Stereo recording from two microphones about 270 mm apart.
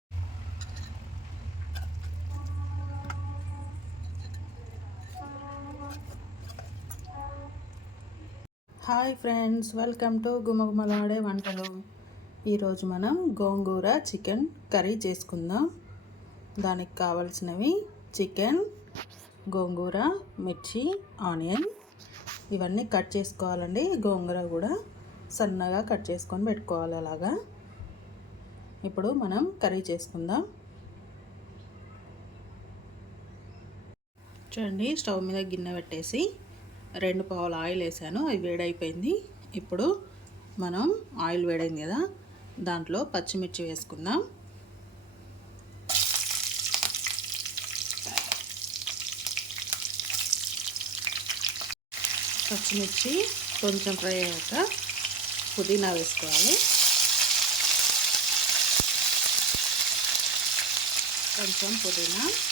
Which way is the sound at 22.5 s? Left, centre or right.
Centre.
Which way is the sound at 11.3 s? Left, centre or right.
Centre.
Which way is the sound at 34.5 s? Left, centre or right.
Centre.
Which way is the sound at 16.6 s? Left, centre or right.
Centre.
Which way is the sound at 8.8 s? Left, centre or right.
Centre.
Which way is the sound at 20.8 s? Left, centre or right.
Centre.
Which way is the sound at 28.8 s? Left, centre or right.
Centre.